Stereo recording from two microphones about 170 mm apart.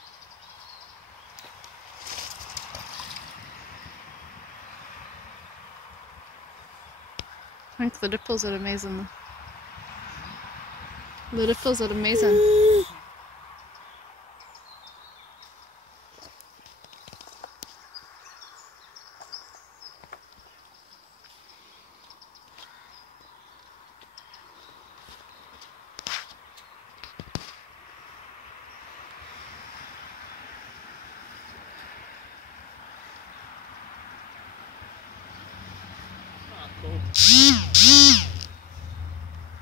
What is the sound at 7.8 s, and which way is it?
Speech, 10° right (ahead or behind).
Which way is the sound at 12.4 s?
40° right (ahead or behind).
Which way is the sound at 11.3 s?
25° right (ahead or behind).